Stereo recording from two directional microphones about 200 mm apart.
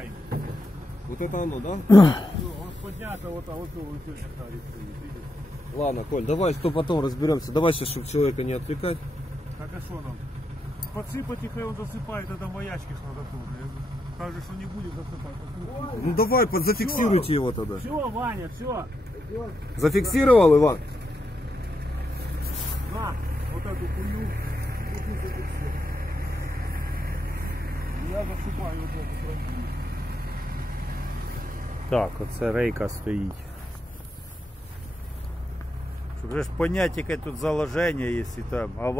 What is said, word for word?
Вот это оно, да? Ну, он поднялся, вот, а вот все стоит. Ладно, Коль, давай, что потом разберемся. Давай сейчас, чтобы человека не отвлекать. Так а что нам? Подсыпать их, и он засыпает, это маячки ж надо тут. Так же, что не будет засыпать. Ну давай, подзафиксируйте все, его тогда. Все, Ваня, все. Зафиксировал, Иван? На, вот эту хую. Я засыпаю вот эту трамбую. Так, оце рейка стоїть. Щоб же ж понять, яке тут заложення, якщо там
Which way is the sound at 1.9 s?
20° left (ahead or behind).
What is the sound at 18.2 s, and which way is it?
Speech, 15° right (ahead or behind).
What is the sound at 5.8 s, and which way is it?
A man's voice, 35° left (ahead or behind).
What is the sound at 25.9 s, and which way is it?
Vehicle, 50° right (ahead or behind).